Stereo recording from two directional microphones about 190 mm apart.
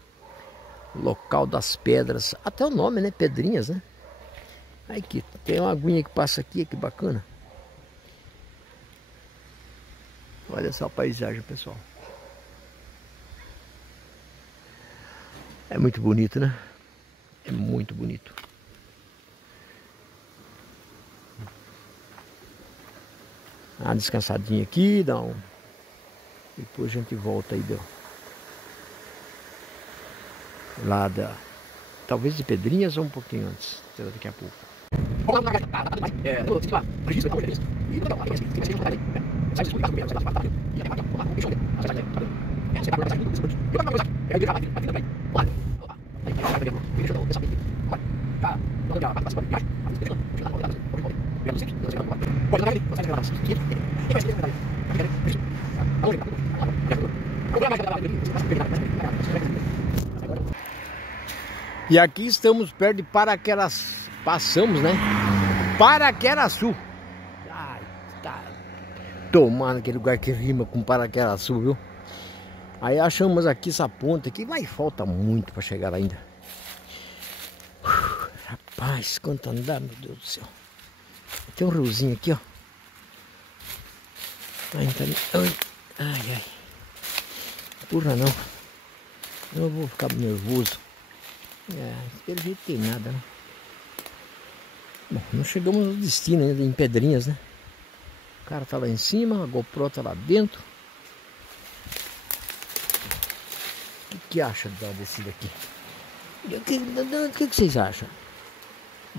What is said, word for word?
Local das pedras. Até o nome, né? Pedrinhas, né? Aí aqui, tem uma aguinha que passa aqui, que bacana. Olha só a paisagem, pessoal. É muito bonito, né? É muito bonito. Dá uma descansadinha aqui, dá um... Depois a gente volta aí, deu. Lá da... Talvez de Pedrinhas ou um pouquinho antes. Daqui a pouco. E aqui estamos perto de Paraqueraçu. Passamos, né? Paraqueraçu. Ai, tá tomando aquele lugar que rima com Paraqueraçu, viu? Aí achamos aqui essa ponta aqui, mas falta muito para chegar lá ainda. Uh, rapaz, quanto andar, meu Deus do céu. Tem um riozinho aqui, ó. Ai, ai, ai, ai. Empurra não. Eu vou ficar nervoso. É, pelo jeito tem nada, né? Bom, nós chegamos no destino ainda em Pedrinhas, né? O cara tá lá em cima, a GoPro tá lá dentro. O que, que acha da descida aqui? O que, o que, que vocês acham?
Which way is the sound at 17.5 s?
Centre (ahead or behind).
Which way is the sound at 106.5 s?
35° left (ahead or behind).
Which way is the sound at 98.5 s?
20° left (ahead or behind).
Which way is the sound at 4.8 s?
25° left (ahead or behind).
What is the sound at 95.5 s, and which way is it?
Speech, 40° left (ahead or behind).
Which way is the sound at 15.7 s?
15° left (ahead or behind).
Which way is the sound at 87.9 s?
25° left (ahead or behind).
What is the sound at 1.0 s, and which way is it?
Speech, 20° left (ahead or behind).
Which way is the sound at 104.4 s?
15° left (ahead or behind).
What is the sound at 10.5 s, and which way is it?
Speech, 15° left (ahead or behind).